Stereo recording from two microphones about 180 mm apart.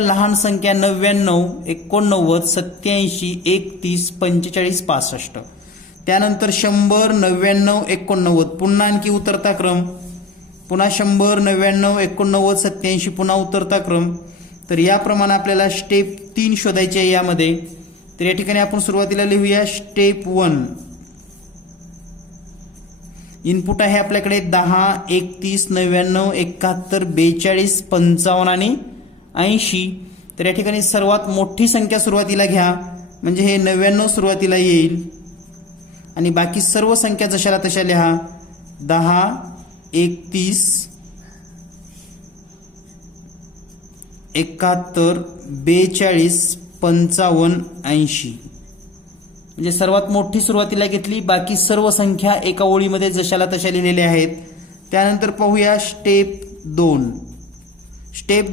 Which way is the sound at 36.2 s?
45° left (ahead or behind).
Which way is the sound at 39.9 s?
45° left (ahead or behind).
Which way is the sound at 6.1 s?
50° left (ahead or behind).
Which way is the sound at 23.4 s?
45° left (ahead or behind).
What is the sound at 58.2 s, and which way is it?
A man's voice, 45° left (ahead or behind).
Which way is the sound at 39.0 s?
40° left (ahead or behind).